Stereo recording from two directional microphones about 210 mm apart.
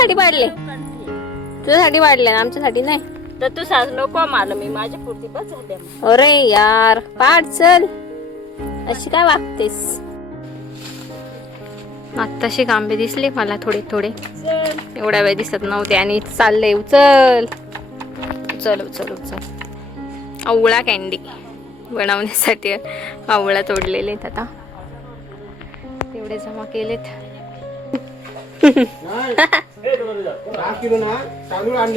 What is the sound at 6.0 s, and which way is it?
Speech, 20° left (ahead or behind).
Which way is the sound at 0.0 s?
15° left (ahead or behind).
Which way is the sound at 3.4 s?
Centre (ahead or behind).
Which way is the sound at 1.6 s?
15° left (ahead or behind).